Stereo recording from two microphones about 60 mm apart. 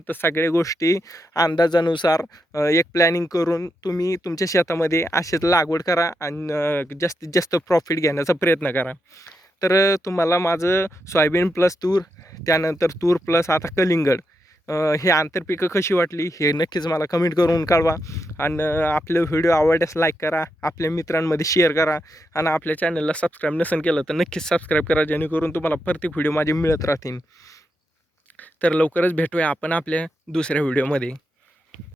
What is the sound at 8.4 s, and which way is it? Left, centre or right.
Speech, left.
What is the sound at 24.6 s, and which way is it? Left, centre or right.
Speech, left.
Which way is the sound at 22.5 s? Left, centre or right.
Left.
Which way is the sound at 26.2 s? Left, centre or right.
Left.